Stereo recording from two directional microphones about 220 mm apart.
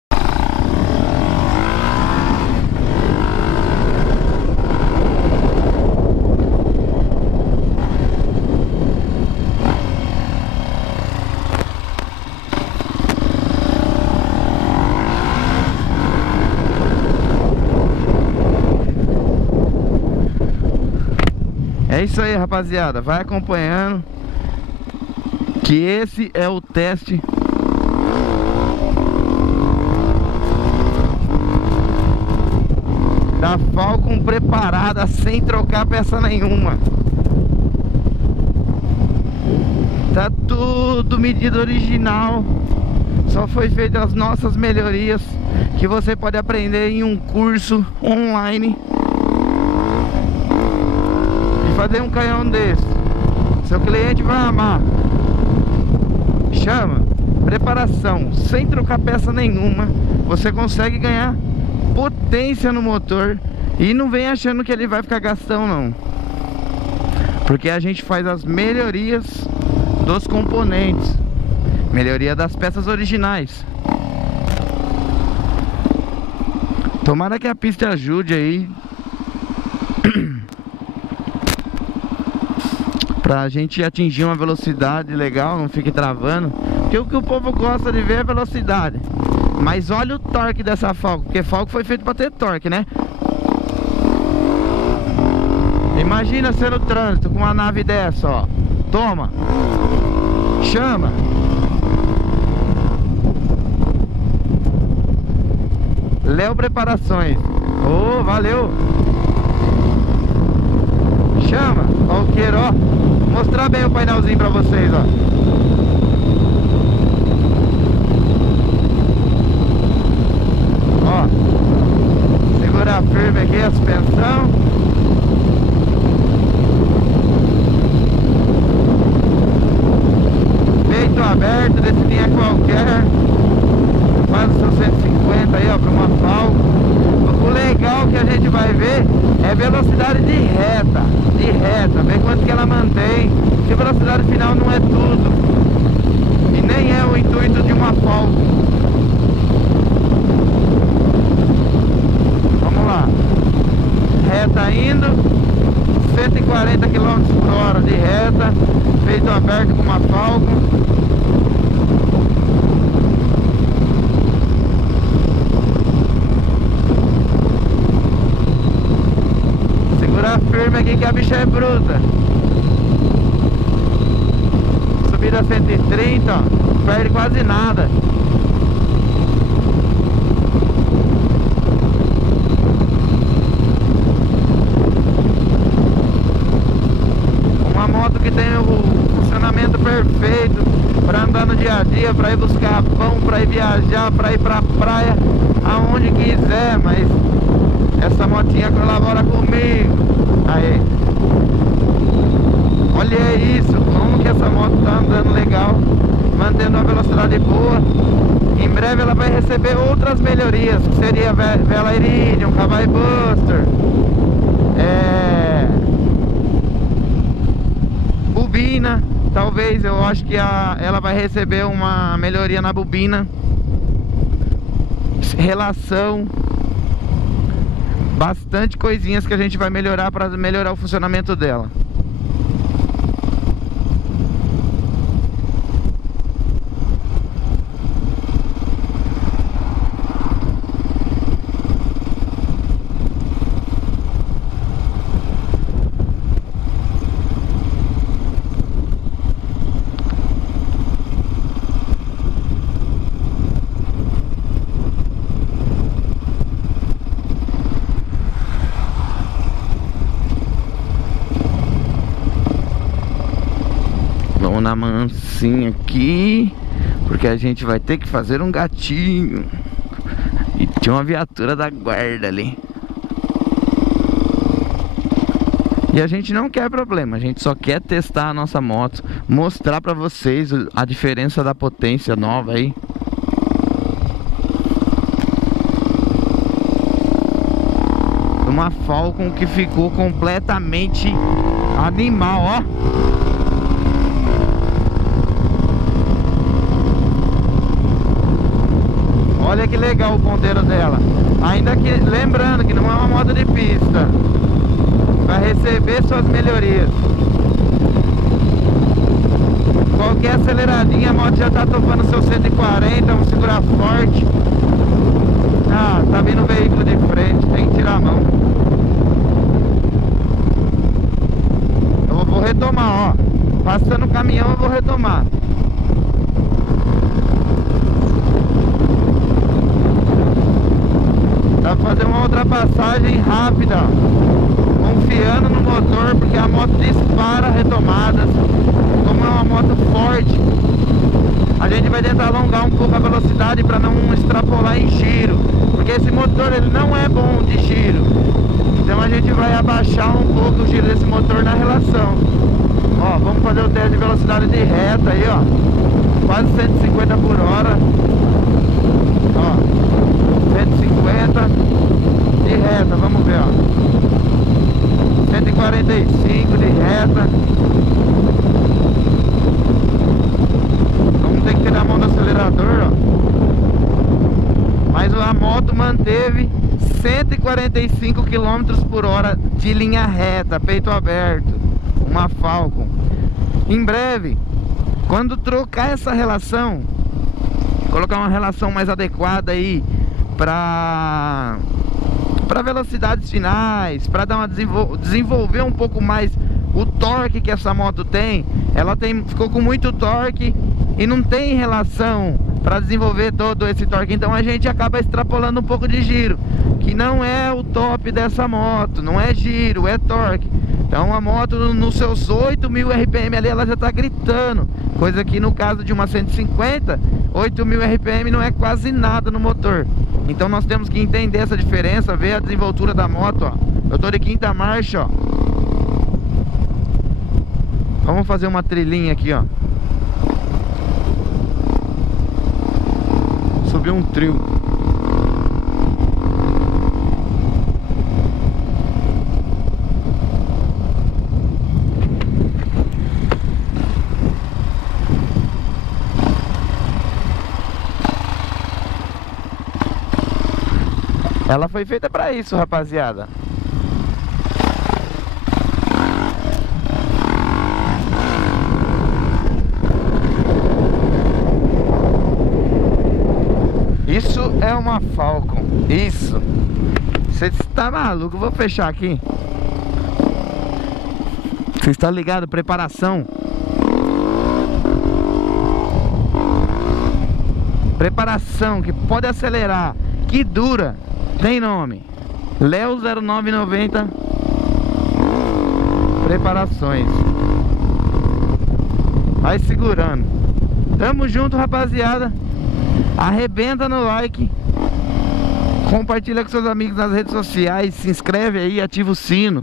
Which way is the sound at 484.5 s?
20° left (ahead or behind).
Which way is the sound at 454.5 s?
15° left (ahead or behind).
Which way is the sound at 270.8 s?
10° left (ahead or behind).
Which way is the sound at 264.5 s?
10° left (ahead or behind).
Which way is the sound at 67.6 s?
10° left (ahead or behind).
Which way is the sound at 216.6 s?
10° left (ahead or behind).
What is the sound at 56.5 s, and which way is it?
Speech, 5° left (ahead or behind).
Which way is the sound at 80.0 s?
10° left (ahead or behind).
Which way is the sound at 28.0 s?
10° left (ahead or behind).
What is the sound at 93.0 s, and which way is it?
Wild animals, 20° left (ahead or behind).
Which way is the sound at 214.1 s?
10° left (ahead or behind).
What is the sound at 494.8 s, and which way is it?
Vehicle, 15° left (ahead or behind).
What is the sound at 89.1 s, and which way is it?
Roaring cats, 20° left (ahead or behind).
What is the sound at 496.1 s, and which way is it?
Speech, 10° left (ahead or behind).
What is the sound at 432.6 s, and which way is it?
Vehicle, 20° left (ahead or behind).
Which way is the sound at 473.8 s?
15° left (ahead or behind).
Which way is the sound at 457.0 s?
10° left (ahead or behind).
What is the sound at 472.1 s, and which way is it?
Speech, 5° left (ahead or behind).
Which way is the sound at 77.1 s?
10° left (ahead or behind).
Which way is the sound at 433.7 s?
10° left (ahead or behind).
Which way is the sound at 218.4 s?
5° left (ahead or behind).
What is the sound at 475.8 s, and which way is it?
Vehicle, 15° left (ahead or behind).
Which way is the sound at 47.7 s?
5° left (ahead or behind).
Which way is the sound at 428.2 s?
10° left (ahead or behind).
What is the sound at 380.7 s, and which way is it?
Speech, 10° left (ahead or behind).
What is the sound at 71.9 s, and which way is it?
Speech, 10° left (ahead or behind).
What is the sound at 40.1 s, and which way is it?
Speech, 5° left (ahead or behind).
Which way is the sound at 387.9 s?
10° left (ahead or behind).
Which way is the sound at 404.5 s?
5° left (ahead or behind).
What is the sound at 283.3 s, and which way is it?
Vehicle, 20° left (ahead or behind).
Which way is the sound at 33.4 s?
5° left (ahead or behind).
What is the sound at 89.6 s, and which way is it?
Speech, 5° left (ahead or behind).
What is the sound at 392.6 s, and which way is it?
Speech, 5° left (ahead or behind).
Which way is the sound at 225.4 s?
10° left (ahead or behind).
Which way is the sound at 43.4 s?
10° left (ahead or behind).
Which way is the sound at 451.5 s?
10° left (ahead or behind).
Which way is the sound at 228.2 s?
10° left (ahead or behind).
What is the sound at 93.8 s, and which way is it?
Vehicle, 25° left (ahead or behind).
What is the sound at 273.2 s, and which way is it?
Vehicle, 25° left (ahead or behind).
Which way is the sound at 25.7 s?
10° left (ahead or behind).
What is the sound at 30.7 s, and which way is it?
Vehicle, 10° left (ahead or behind).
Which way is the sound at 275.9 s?
5° left (ahead or behind).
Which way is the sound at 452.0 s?
10° left (ahead or behind).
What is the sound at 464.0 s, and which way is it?
Vehicle, 5° left (ahead or behind).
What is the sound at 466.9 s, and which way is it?
Speech, 10° left (ahead or behind).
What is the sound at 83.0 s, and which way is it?
Speech, 10° left (ahead or behind).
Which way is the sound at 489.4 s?
5° left (ahead or behind).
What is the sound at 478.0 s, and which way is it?
Speech, 10° left (ahead or behind).